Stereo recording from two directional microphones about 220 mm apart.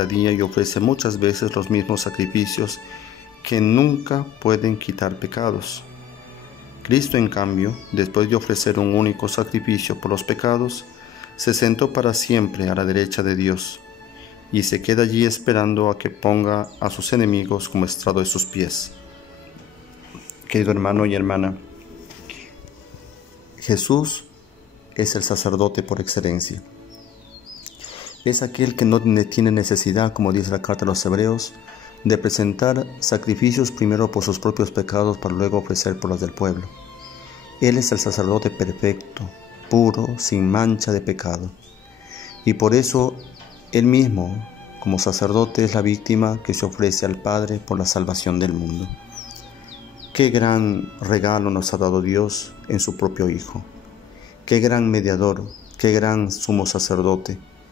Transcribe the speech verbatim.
día y ofrece muchas veces los mismos sacrificios que nunca pueden quitar pecados. Cristo, en cambio, después de ofrecer un único sacrificio por los pecados, se sentó para siempre a la derecha de Dios y se queda allí esperando a que ponga a sus enemigos como estrado de sus pies. Querido hermano y hermana, Jesús es el sacerdote por excelencia. Es aquel que no tiene necesidad, como dice la carta a los Hebreos, de presentar sacrificios primero por sus propios pecados para luego ofrecer por los del pueblo. Él es el sacerdote perfecto, puro, sin mancha de pecado. Y por eso Él mismo, como sacerdote, es la víctima que se ofrece al Padre por la salvación del mundo. Qué gran regalo nos ha dado Dios en su propio Hijo. Qué gran mediador, qué gran sumo sacerdote,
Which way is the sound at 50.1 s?
20° left (ahead or behind).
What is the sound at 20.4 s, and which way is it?
Speech, centre (ahead or behind).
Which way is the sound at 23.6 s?
20° left (ahead or behind).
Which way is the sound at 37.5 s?
15° left (ahead or behind).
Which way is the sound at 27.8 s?
25° left (ahead or behind).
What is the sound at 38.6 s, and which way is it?
Speech, 15° left (ahead or behind).